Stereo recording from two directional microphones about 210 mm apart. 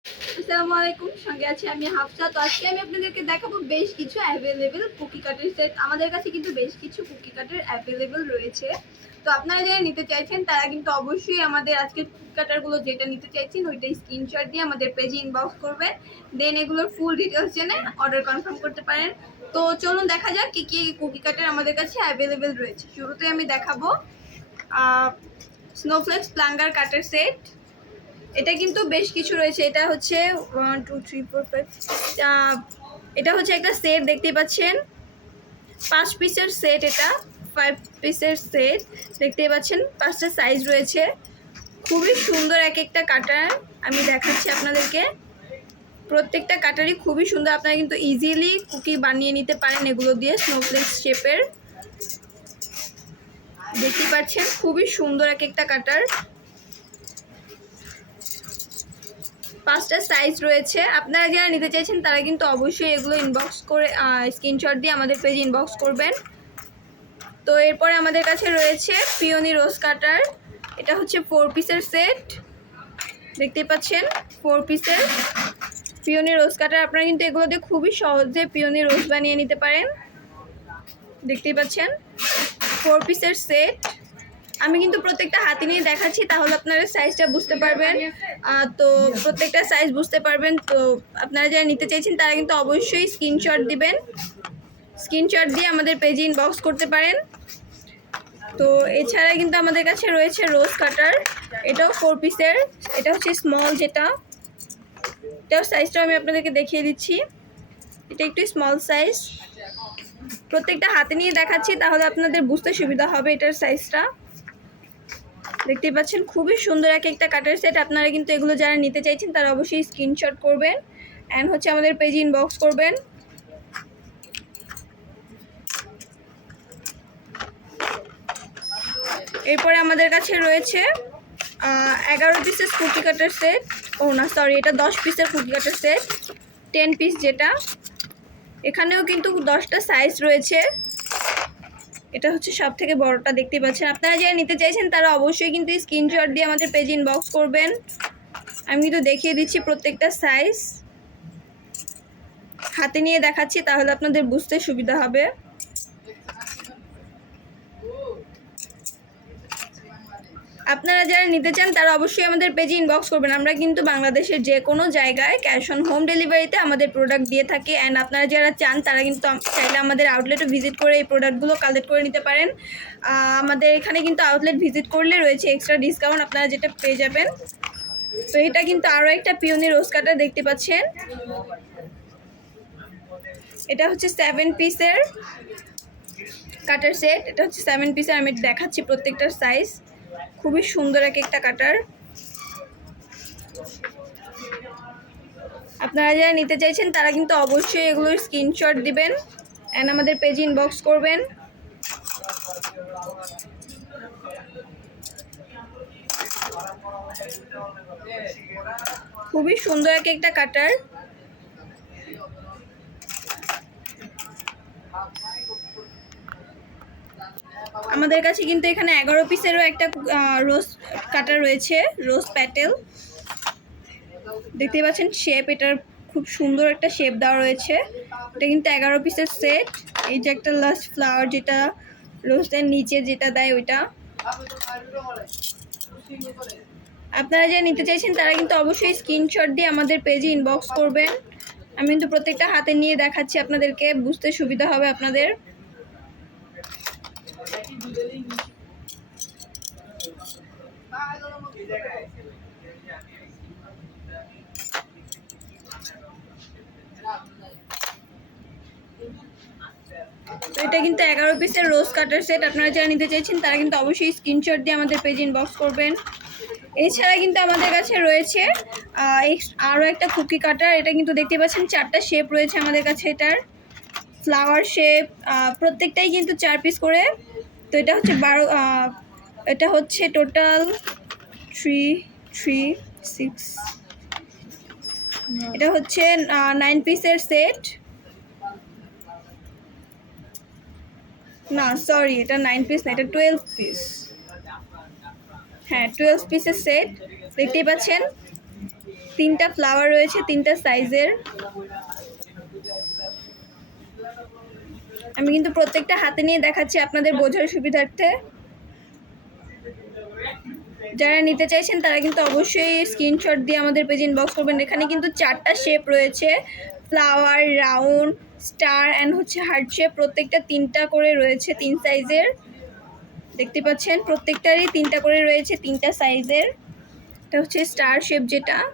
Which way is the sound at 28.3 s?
45° right (ahead or behind).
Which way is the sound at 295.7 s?
50° right (ahead or behind).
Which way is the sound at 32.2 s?
60° right (ahead or behind).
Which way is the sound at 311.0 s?
50° right (ahead or behind).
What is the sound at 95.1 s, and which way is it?
A woman's voice, 50° right (ahead or behind).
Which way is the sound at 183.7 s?
55° right (ahead or behind).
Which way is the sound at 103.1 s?
45° right (ahead or behind).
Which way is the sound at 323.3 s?
50° right (ahead or behind).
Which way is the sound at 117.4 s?
55° right (ahead or behind).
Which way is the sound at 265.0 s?
55° right (ahead or behind).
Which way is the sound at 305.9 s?
50° right (ahead or behind).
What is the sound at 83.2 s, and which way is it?
A woman's voice, 55° right (ahead or behind).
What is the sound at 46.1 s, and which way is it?
Speech, 55° right (ahead or behind).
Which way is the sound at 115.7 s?
55° right (ahead or behind).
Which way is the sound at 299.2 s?
50° right (ahead or behind).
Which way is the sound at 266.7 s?
50° right (ahead or behind).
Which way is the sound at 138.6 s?
55° right (ahead or behind).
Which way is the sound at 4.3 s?
25° right (ahead or behind).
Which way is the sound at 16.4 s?
25° right (ahead or behind).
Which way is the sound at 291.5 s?
50° right (ahead or behind).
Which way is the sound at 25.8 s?
30° right (ahead or behind).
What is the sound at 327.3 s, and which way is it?
A woman's voice, 55° right (ahead or behind).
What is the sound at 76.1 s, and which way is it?
A woman's voice, 55° right (ahead or behind).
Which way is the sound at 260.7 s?
60° right (ahead or behind).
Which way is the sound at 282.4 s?
45° right (ahead or behind).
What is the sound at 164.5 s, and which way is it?
A woman's voice, 50° right (ahead or behind).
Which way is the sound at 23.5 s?
20° right (ahead or behind).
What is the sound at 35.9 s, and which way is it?
Speech, 55° right (ahead or behind).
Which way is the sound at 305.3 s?
50° right (ahead or behind).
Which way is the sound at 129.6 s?
60° right (ahead or behind).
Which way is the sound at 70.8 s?
55° right (ahead or behind).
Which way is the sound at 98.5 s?
50° right (ahead or behind).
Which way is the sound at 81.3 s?
55° right (ahead or behind).